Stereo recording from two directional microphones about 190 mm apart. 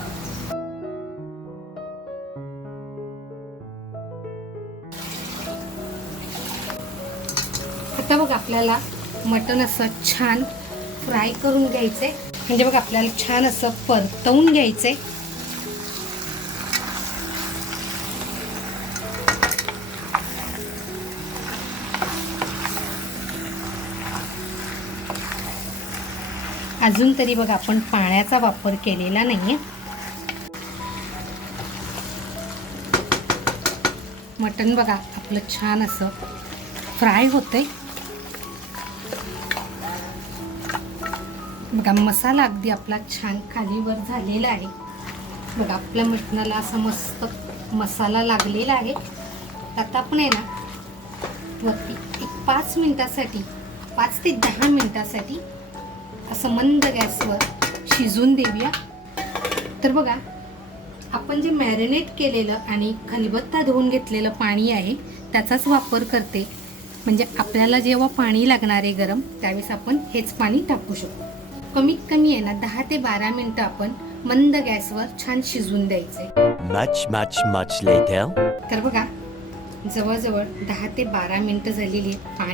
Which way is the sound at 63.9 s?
55° right (ahead or behind).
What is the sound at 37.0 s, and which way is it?
Speech, 65° right (ahead or behind).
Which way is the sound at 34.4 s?
55° right (ahead or behind).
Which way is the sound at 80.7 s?
45° right (ahead or behind).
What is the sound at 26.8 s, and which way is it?
Speech, 35° left (ahead or behind).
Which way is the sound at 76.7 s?
Centre (ahead or behind).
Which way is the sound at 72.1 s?
60° right (ahead or behind).